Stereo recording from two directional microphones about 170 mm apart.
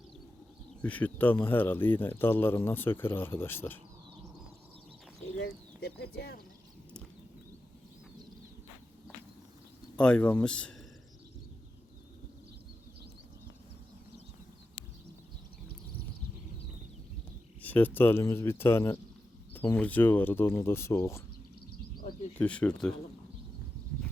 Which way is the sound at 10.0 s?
5° left (ahead or behind).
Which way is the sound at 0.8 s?
10° left (ahead or behind).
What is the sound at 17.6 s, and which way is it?
Speech, 10° left (ahead or behind).